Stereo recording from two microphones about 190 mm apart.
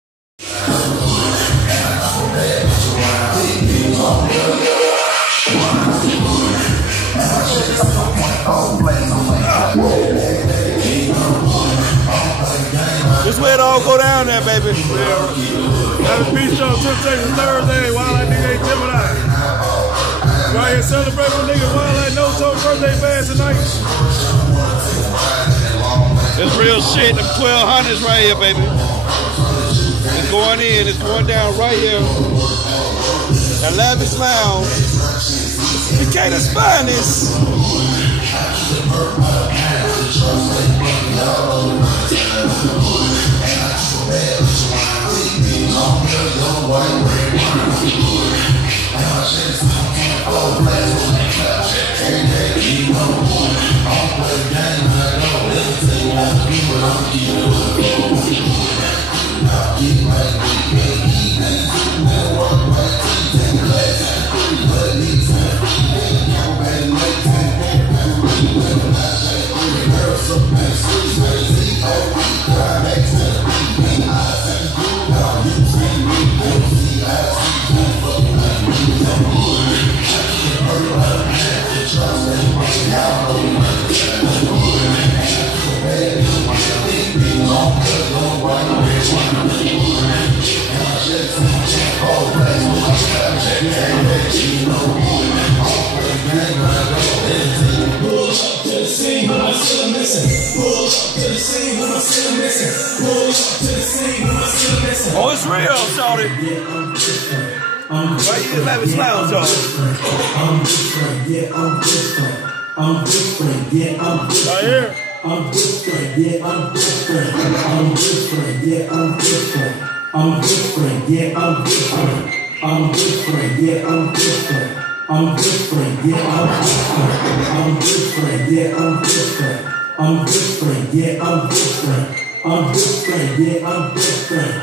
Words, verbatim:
This way it all go down there, baby. Yeah. Have a beach show Temptation Thursday. Wildlife nigga ain't Gemini. Right here celebrating with nigga Wildlife No Toe birthday band tonight. It's real shit. Them twelve hundreds right here, baby. It's going in. It's going down right here. At Lavish Lounge. Decatur's finest. Oh, it's real, shawty. Right here, Lavish Lounge, y'all. I'm different, yeah, I'm different. I'm different, yeah, I'm different. Right here. I'm different, yeah, I'm different. I'm different, yeah, I'm different. I'm different, yeah, I'm different. I'm different, yeah, I'm different. I'm different, yeah, I'm different. I'm different, yeah, I'm different. I'm different, yeah, I'm different. I'm different, yeah, I'm different.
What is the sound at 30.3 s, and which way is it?
Speech, 25° right (ahead or behind).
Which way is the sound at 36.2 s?
20° right (ahead or behind).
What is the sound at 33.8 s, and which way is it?
Speech, 20° right (ahead or behind).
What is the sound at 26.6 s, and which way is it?
Speech, 30° right (ahead or behind).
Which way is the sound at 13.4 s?
20° right (ahead or behind).